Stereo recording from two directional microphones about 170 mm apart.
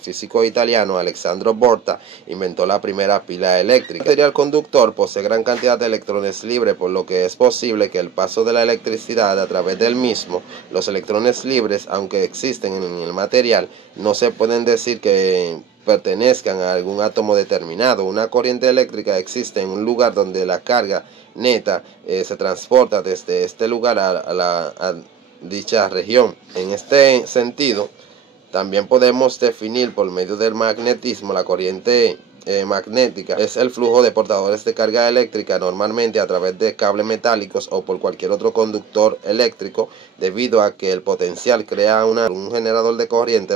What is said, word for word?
El físico italiano Alessandro Volta inventó la primera pila eléctrica. El material conductor posee gran cantidad de electrones libres, por lo que es posible que el paso de la electricidad a través del mismo, los electrones libres, aunque existen en el material, no se pueden decir que pertenezcan a algún átomo determinado. Una corriente eléctrica existe en un lugar donde la carga neta eh, se transporta desde este lugar a, a, la, a dicha región. En este sentido, también podemos definir por medio del magnetismo la corriente eh, magnética. Es el flujo de portadores de carga eléctrica, normalmente a través de cables metálicos o por cualquier otro conductor eléctrico, debido a que el potencial crea una, un generador de corriente.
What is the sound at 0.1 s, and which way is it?
Speech, 35° right (ahead or behind).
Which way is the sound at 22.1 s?
35° right (ahead or behind).